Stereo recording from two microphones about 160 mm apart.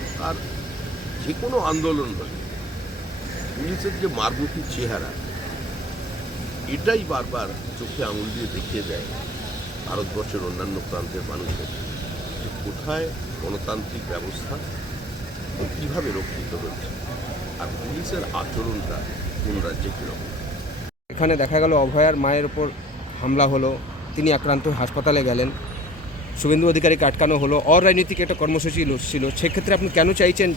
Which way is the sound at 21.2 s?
45° left (ahead or behind).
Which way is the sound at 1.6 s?
Centre (ahead or behind).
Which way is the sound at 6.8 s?
Centre (ahead or behind).